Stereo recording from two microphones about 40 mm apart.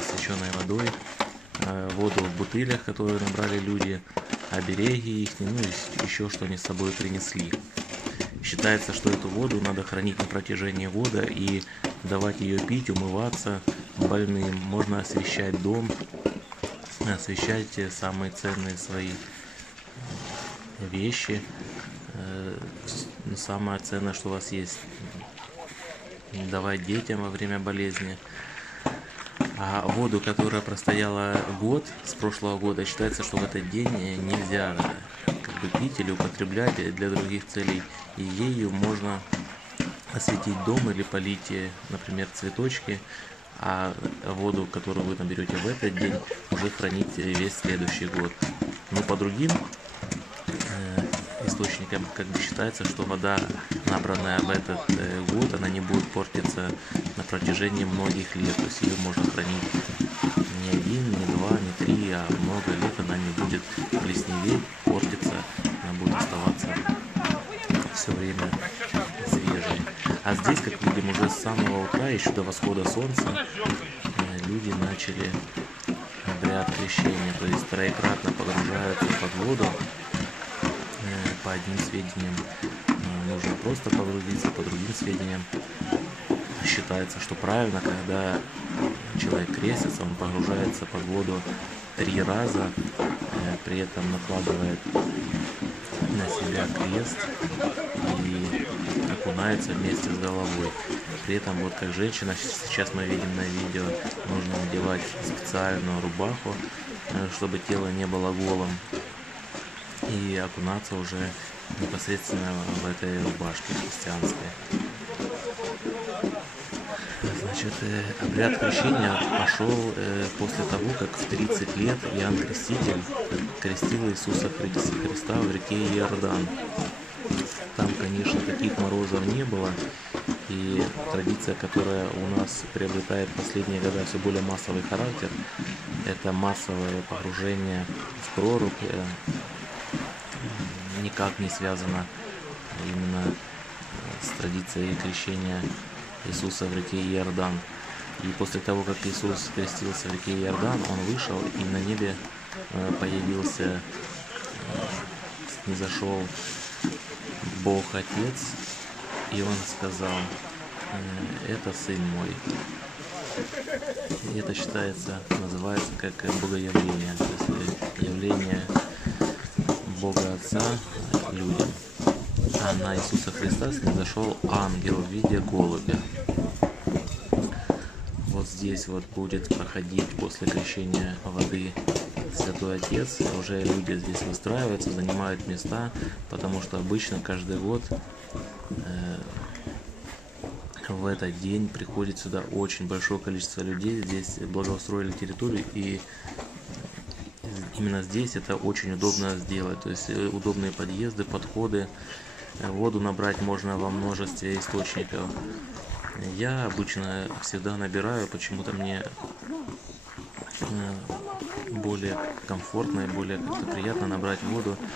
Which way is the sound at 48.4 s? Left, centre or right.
Centre.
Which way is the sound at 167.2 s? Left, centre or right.
Centre.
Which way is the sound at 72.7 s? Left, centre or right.
Centre.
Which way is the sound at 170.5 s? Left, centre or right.
Centre.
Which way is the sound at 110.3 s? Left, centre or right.
Centre.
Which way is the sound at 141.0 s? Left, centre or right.
Centre.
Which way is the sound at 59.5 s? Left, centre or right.
Centre.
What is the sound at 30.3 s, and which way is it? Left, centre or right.
Speech, centre.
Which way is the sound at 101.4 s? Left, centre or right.
Centre.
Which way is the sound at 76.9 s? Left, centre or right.
Centre.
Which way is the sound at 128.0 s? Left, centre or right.
Centre.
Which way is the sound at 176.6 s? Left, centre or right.
Centre.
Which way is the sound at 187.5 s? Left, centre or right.
Centre.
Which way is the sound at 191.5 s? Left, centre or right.
Centre.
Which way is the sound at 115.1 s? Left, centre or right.
Centre.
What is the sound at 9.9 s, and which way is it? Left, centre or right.
Speech, centre.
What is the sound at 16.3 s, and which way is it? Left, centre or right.
Horse, centre.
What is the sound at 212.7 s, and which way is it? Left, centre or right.
Speech, centre.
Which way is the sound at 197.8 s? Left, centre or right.
Centre.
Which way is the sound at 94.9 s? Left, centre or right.
Centre.